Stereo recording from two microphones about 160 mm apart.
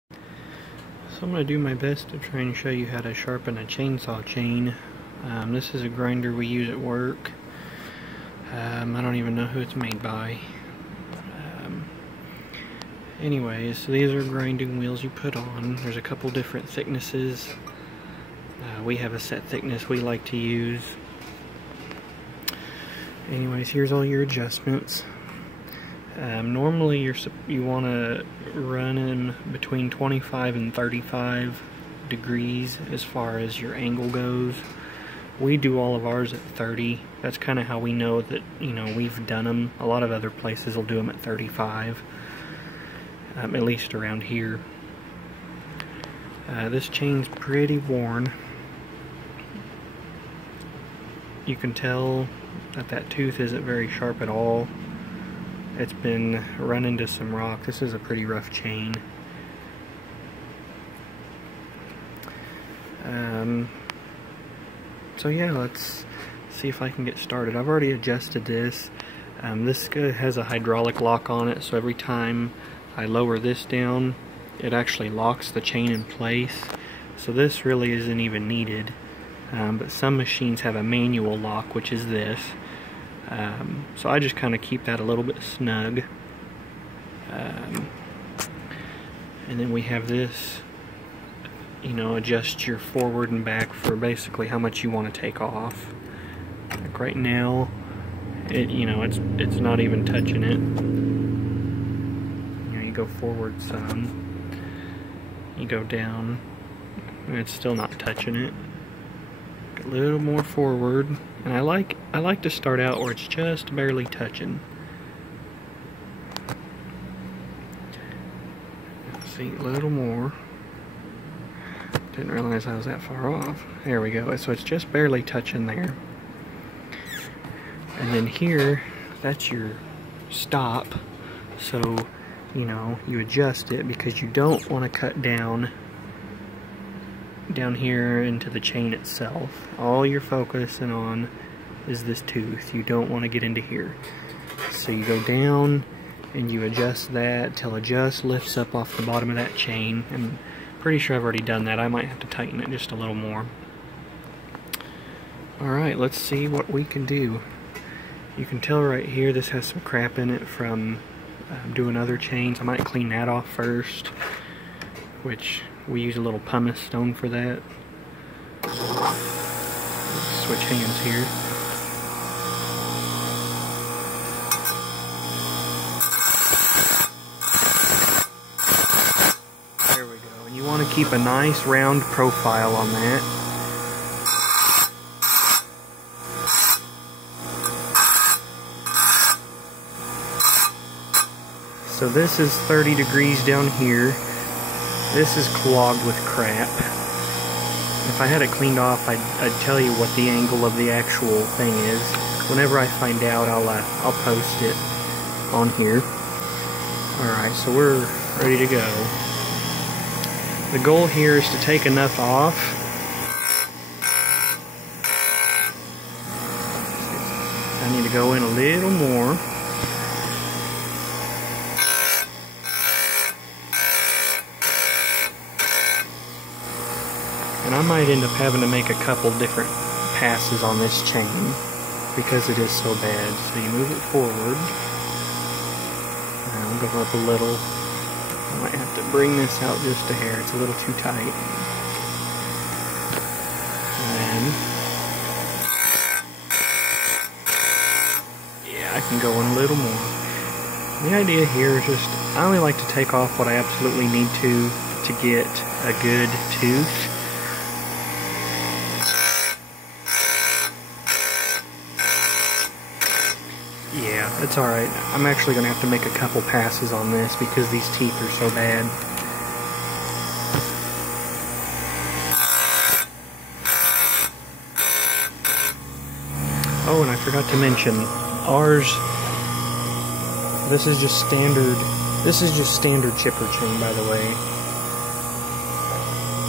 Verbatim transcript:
So I'm going to do my best to try and show you how to sharpen a chainsaw chain. Um, this is a grinder we use at work. Um, I don't even know who it's made by. Um, anyways, so these are grinding wheels you put on. There's a couple different thicknesses. Uh, we have a set thickness we like to use. Anyways, here's all your adjustments. Um, normally you're, you want to run in between twenty-five and thirty-five degrees as far as your angle goes. We do all of ours at thirty. That's kind of how we know that, you know, we've done them. A lot of other places will do them at thirty-five, um, at least around here. Uh, this chain's pretty worn. You can tell that that tooth isn't very sharp at all. It's been run into some rock. This is a pretty rough chain. Um, so yeah, let's see if I can get started. I've already adjusted this. Um, this has a hydraulic lock on it, so every time I lower this down, it actually locks the chain in place. So this really isn't even needed. Um, but some machines have a manual lock, which is this. Um, so I just kind of keep that a little bit snug. Um, and then we have this, you know, adjust your forward and back for basically how much you want to take off. Like right now, it, you know, it's it's not even touching it. You know, you go forward some, you go down, and it's still not touching it. A little more forward, and I like I like to start out where it's just barely touching. See, a little more. Didn't realize I was that far off. There we go. So it's just barely touching there. And then here, that's your stop. So, you know, you adjust it because you don't want to cut down down here into the chain itself. All you're focusing on is this tooth. You don't want to get into here. So you go down and you adjust that till it just lifts up off the bottom of that chain. And pretty sure I've already done that. I might have to tighten it just a little more. Alright, let's see what we can do. You can tell right here this has some crap in it from um, doing other chains. I might clean that off first, which we use a little pumice stone for that. Switch hands here. There we go. And you want to keep a nice round profile on that. So this is thirty degrees down here. This is clogged with crap. If I had it cleaned off, I'd, I'd tell you what the angle of the actual thing is. Whenever I find out, I'll uh, I'll post it on here. Alright, so we're ready to go. The goal here is to take enough off. I need to go in a little more. And I might end up having to make a couple different passes on this chain because it is so bad. So you move it forward. I'll go up a little. I might have to bring this out just a hair. It's a little too tight. And yeah, I can go in a little more. The idea here is just, I only like to take off what I absolutely need to to get a good tooth. Yeah, it's alright. I'm actually going to have to make a couple passes on this because these teeth are so bad. Oh, and I forgot to mention, ours, this is just standard, this is just standard chipper chain, by the way.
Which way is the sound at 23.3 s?
15° left (ahead or behind).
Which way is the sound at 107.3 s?
5° right (ahead or behind).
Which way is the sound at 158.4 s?
10° left (ahead or behind).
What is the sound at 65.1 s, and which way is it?
Speech, 25° left (ahead or behind).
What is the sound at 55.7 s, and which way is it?
Speech, 15° left (ahead or behind).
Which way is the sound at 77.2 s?
10° left (ahead or behind).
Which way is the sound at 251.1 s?
10° left (ahead or behind).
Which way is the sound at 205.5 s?
20° left (ahead or behind).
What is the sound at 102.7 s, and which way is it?
Vehicle, 20° left (ahead or behind).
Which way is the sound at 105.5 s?
Centre (ahead or behind).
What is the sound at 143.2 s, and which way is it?
Speech, 15° left (ahead or behind).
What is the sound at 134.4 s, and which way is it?
Speech, 30° left (ahead or behind).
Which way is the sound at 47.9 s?
10° left (ahead or behind).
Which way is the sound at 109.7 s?
10° left (ahead or behind).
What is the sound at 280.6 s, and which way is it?
Speech, 25° left (ahead or behind).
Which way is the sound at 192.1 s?
15° left (ahead or behind).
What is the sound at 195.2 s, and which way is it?
Speech, 15° left (ahead or behind).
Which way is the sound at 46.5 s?
Centre (ahead or behind).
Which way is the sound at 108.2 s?
15° left (ahead or behind).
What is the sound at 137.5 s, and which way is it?
Speech, 10° left (ahead or behind).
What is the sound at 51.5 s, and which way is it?
Speech, 10° left (ahead or behind).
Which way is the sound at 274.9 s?
Centre (ahead or behind).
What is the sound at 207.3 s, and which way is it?
Speech, 20° left (ahead or behind).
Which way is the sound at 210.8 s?
Centre (ahead or behind).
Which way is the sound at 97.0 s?
10° right (ahead or behind).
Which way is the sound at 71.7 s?
Centre (ahead or behind).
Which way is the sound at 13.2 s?
5° left (ahead or behind).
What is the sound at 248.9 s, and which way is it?
Speech, centre (ahead or behind).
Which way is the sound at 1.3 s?
10° right (ahead or behind).